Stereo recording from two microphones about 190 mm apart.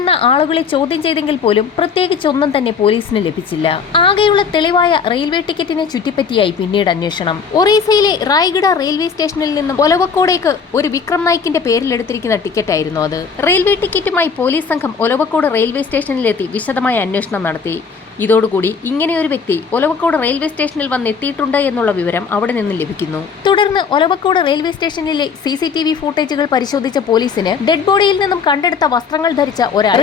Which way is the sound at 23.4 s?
25° left (ahead or behind).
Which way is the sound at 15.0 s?
10° left (ahead or behind).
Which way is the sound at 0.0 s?
30° left (ahead or behind).